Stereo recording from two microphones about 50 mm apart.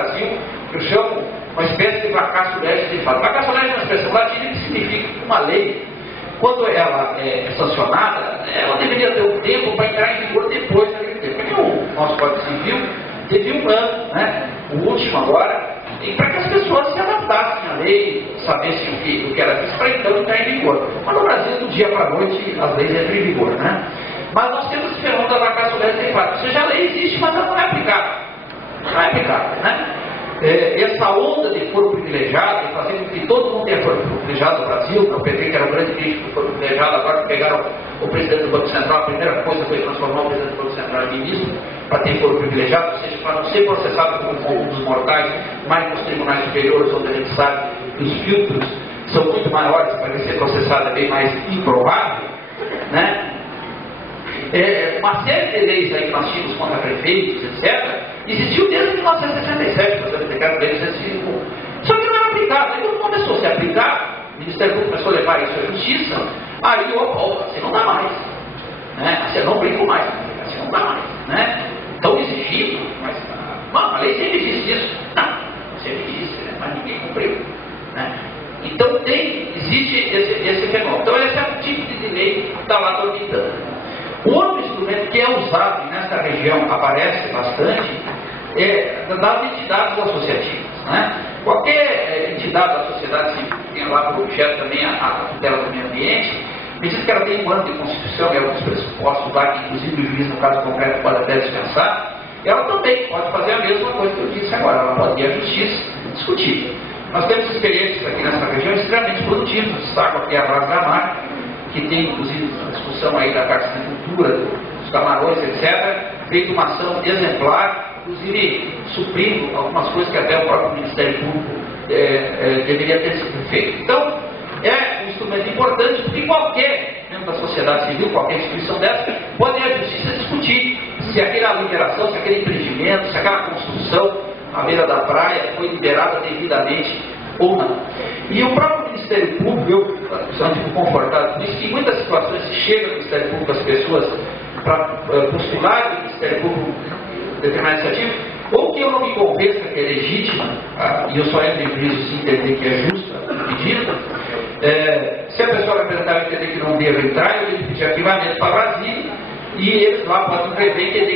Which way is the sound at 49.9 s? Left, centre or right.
Right.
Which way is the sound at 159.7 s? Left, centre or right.
Right.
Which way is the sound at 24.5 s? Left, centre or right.
Right.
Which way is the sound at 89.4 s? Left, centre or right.
Left.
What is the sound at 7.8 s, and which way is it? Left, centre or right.
Speech, right.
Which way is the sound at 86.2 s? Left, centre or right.
Right.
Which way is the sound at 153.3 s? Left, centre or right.
Right.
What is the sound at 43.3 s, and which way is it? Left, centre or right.
A man's voice, right.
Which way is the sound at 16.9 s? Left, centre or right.
Right.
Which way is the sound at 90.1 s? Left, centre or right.
Right.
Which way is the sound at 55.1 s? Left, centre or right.
Right.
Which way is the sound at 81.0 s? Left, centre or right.
Right.